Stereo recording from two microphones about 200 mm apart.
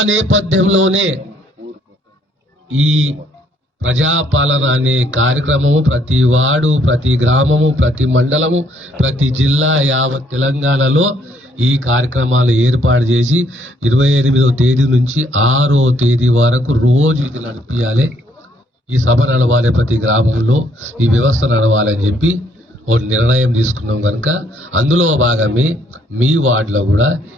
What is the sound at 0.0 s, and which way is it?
Speech, 70° right (ahead or behind).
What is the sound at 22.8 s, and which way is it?
A man's voice, 90° right.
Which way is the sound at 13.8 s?
80° right.